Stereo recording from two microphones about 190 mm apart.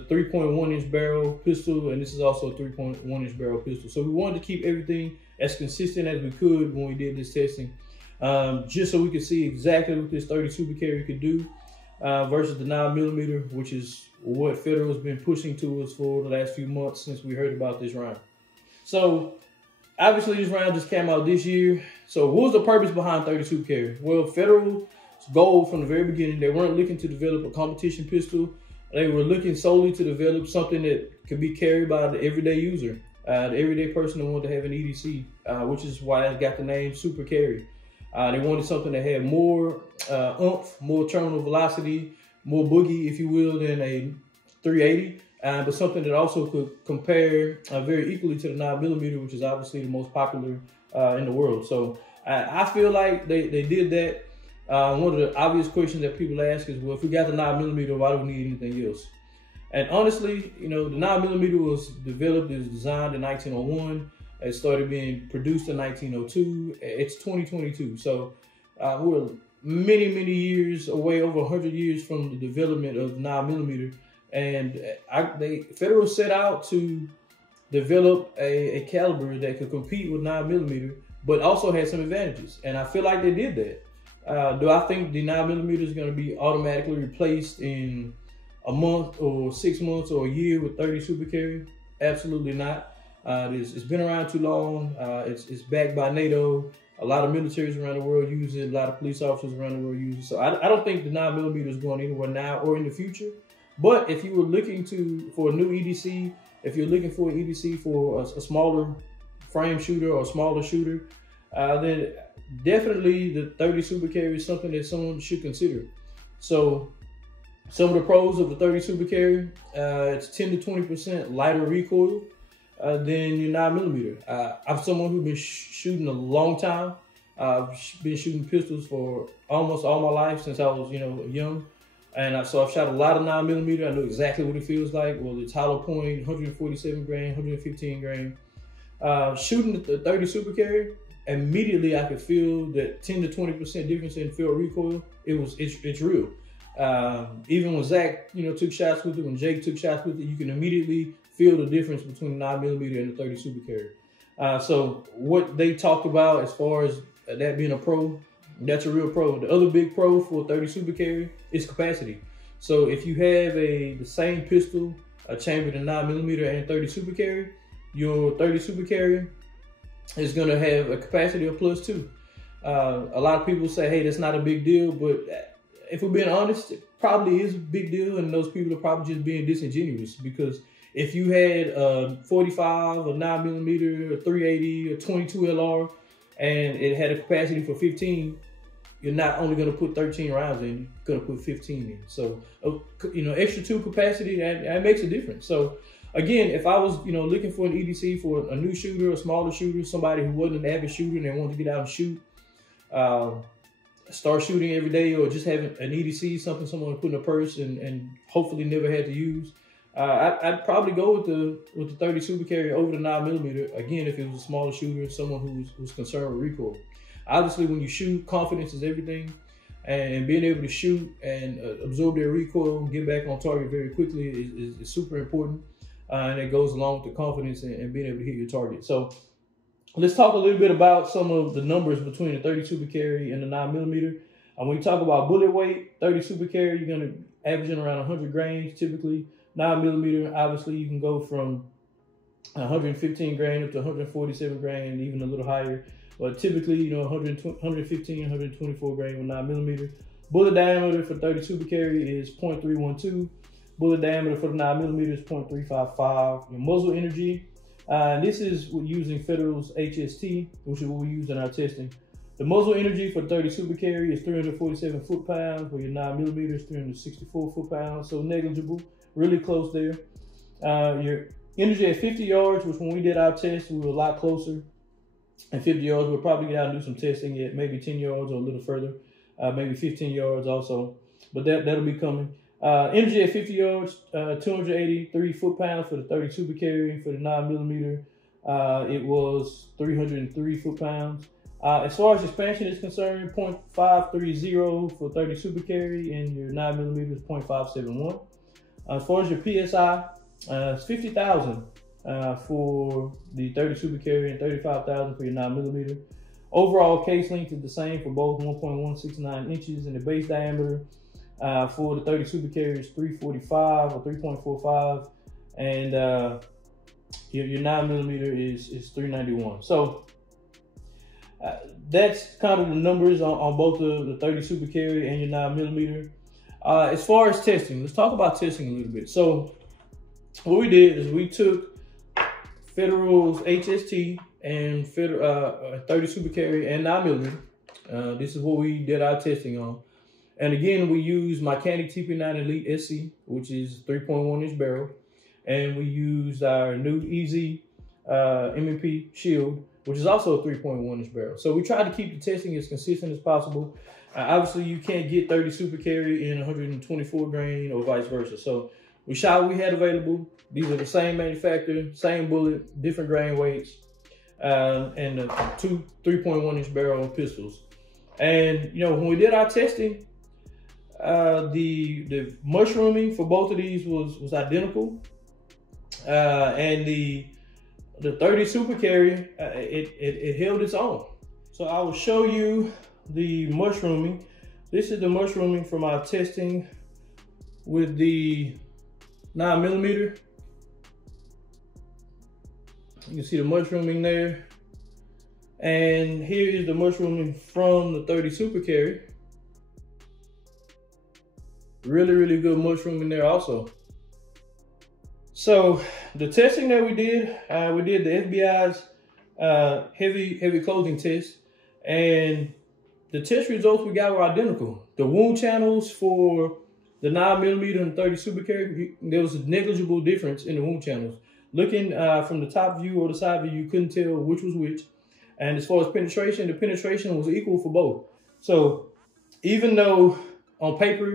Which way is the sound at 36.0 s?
5° right (ahead or behind).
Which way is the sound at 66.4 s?
5° right (ahead or behind).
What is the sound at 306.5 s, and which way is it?
Speech, 10° right (ahead or behind).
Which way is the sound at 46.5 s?
5° right (ahead or behind).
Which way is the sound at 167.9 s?
5° right (ahead or behind).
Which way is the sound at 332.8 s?
10° right (ahead or behind).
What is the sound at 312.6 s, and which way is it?
Speech, centre (ahead or behind).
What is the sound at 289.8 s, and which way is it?
Speech, 10° right (ahead or behind).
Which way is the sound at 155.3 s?
5° right (ahead or behind).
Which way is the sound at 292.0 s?
15° right (ahead or behind).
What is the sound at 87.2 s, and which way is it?
Speech, 5° right (ahead or behind).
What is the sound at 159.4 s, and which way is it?
Speech, centre (ahead or behind).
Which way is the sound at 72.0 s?
Centre (ahead or behind).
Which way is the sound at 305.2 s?
Centre (ahead or behind).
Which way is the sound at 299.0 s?
10° right (ahead or behind).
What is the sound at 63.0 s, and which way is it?
A man's voice, centre (ahead or behind).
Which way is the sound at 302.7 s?
Centre (ahead or behind).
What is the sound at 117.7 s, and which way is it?
Speech, 5° right (ahead or behind).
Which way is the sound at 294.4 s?
15° right (ahead or behind).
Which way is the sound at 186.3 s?
Centre (ahead or behind).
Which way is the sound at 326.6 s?
5° right (ahead or behind).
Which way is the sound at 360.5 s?
5° right (ahead or behind).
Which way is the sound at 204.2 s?
5° right (ahead or behind).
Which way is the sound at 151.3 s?
5° right (ahead or behind).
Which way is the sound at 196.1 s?
5° right (ahead or behind).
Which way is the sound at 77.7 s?
Centre (ahead or behind).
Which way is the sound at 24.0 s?
Centre (ahead or behind).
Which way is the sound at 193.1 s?
5° right (ahead or behind).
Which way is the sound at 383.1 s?
Centre (ahead or behind).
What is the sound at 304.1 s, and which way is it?
Speech, 15° right (ahead or behind).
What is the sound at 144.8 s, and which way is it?
Speech, centre (ahead or behind).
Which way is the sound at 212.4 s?
Centre (ahead or behind).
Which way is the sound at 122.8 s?
5° right (ahead or behind).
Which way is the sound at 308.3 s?
Centre (ahead or behind).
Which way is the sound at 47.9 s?
5° right (ahead or behind).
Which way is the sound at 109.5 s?
5° right (ahead or behind).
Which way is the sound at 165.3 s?
5° right (ahead or behind).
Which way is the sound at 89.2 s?
10° right (ahead or behind).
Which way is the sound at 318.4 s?
15° right (ahead or behind).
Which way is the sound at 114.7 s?
5° right (ahead or behind).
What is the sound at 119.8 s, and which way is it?
A man's voice, centre (ahead or behind).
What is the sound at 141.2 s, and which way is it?
A man's voice, 5° right (ahead or behind).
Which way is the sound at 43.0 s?
5° right (ahead or behind).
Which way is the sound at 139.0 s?
5° right (ahead or behind).